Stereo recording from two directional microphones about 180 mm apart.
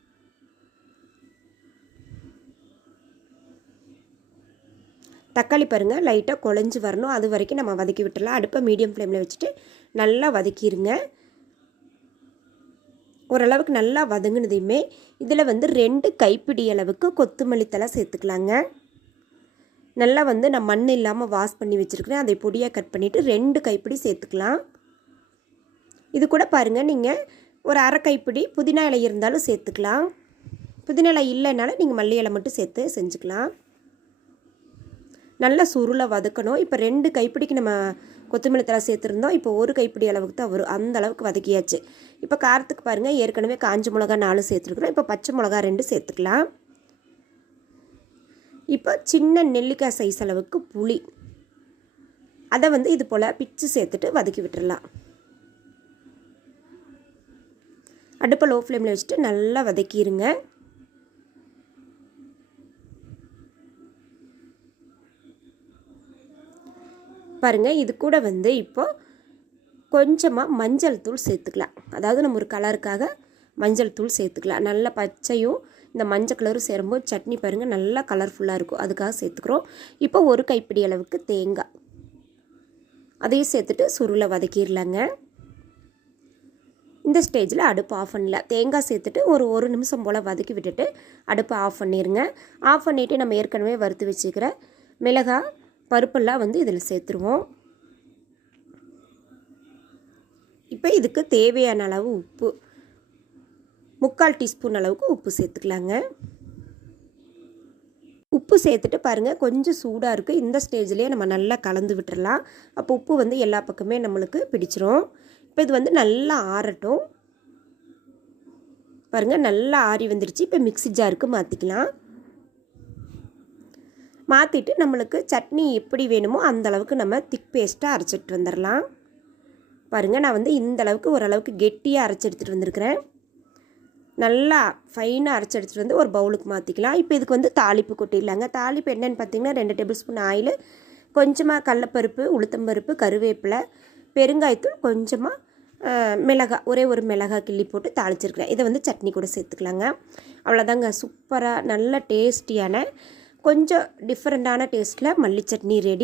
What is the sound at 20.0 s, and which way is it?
A woman's voice, 20° right (ahead or behind).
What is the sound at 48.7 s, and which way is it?
Speech, 20° right (ahead or behind).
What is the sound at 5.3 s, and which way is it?
A woman's voice, 30° right (ahead or behind).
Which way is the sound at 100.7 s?
30° right (ahead or behind).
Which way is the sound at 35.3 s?
25° right (ahead or behind).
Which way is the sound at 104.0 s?
20° right (ahead or behind).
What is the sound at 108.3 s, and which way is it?
A woman's voice, 30° right (ahead or behind).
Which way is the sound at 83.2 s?
20° right (ahead or behind).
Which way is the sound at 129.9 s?
20° right (ahead or behind).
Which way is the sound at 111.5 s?
30° right (ahead or behind).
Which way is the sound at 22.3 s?
20° right (ahead or behind).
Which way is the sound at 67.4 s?
20° right (ahead or behind).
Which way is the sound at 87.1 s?
25° right (ahead or behind).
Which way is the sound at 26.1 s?
20° right (ahead or behind).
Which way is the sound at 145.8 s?
30° right (ahead or behind).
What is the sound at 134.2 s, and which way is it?
A woman's voice, 25° right (ahead or behind).